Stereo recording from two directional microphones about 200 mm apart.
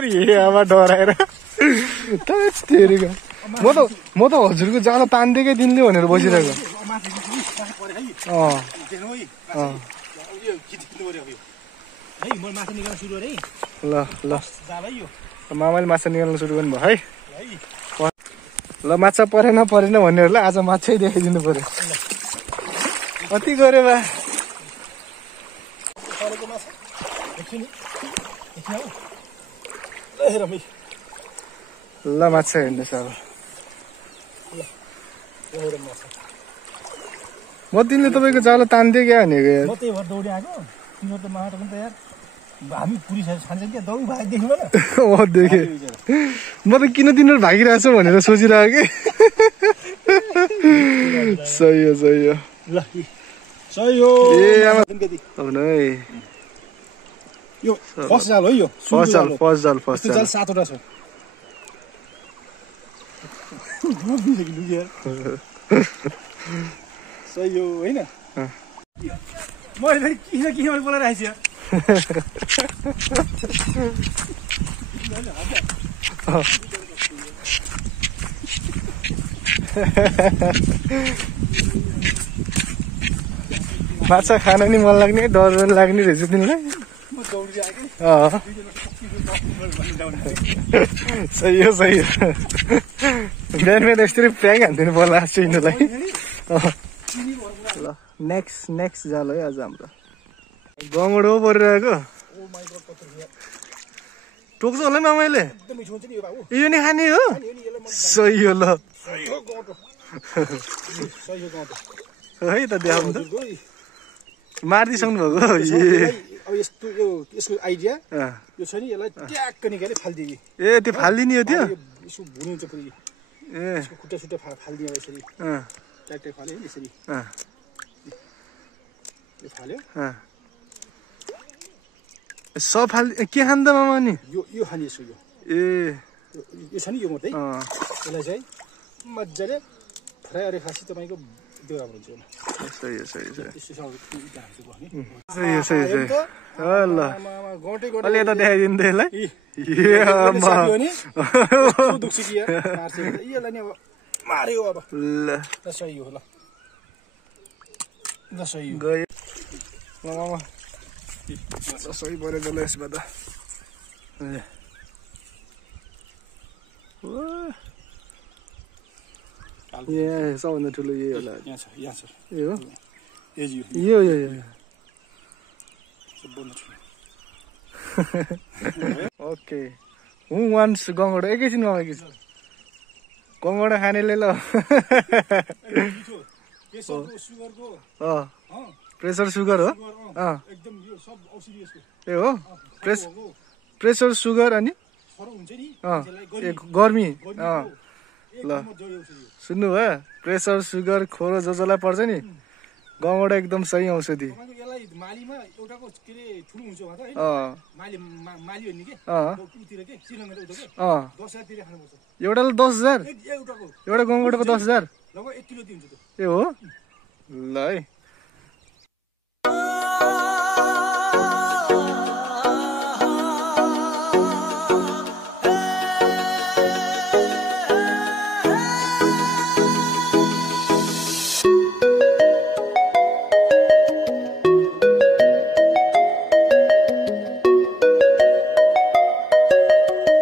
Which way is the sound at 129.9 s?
15° left (ahead or behind).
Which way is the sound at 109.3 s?
30° left (ahead or behind).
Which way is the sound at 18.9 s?
5° right (ahead or behind).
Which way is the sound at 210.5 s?
Centre (ahead or behind).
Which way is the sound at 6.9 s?
50° left (ahead or behind).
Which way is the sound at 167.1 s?
25° right (ahead or behind).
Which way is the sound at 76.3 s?
15° right (ahead or behind).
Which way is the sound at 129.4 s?
25° left (ahead or behind).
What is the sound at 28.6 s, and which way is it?
Speech, centre (ahead or behind).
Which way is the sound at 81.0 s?
55° left (ahead or behind).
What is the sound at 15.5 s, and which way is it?
Speech, 5° right (ahead or behind).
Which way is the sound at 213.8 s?
5° left (ahead or behind).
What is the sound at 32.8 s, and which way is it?
Speech, 25° left (ahead or behind).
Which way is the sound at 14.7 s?
25° left (ahead or behind).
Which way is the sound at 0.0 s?
10° right (ahead or behind).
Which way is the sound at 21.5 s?
20° right (ahead or behind).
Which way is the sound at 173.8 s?
25° right (ahead or behind).